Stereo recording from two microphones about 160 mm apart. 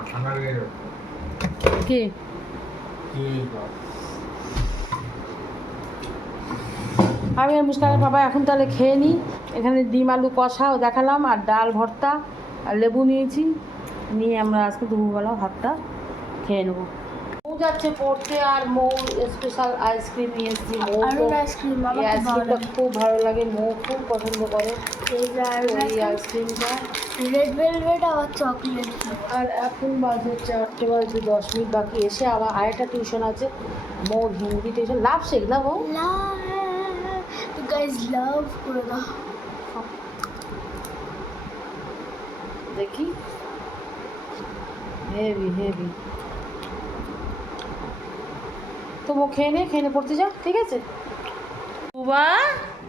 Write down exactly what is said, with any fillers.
কি আমি আর মুস্কানের বাবা এখন তাহলে খেয়ে নিই। এখানে ডিম আলু কষাও দেখালাম, আর ডাল ভর্তা আর লেবু নিয়েছি, নিয়ে আমরা আজকে দুপুরবেলা ভাতটা খেয়ে নেবো। মৌ যাচ্ছে পড়তে, আর মৌ স্পেশাল আইসক্রিম নিয়ে এসেছি। মৌ এই আইসক্রিমটা খুব ভালো লাগে, মৌ খুব পছন্দ করে এই আইসক্রিমটা। রেড ভেলভেট আবার চকলেট। আর এখন বাজে চারটে বাজে দশ মিনিট বাকি। এসে আবার আরেকটা টিউশন আছে, মৌ হিন্দি টিউশন। লাভ শেখ না মৌ, তো গাইস লাভ করে দাও। দেখি হেভি হেভি। তো মো খেয়ে নে, খেয়ে নে পড়তে যা, ঠিক আছে? বাবা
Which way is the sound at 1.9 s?
25° left (ahead or behind).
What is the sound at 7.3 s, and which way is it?
A woman's voice, 5° left (ahead or behind).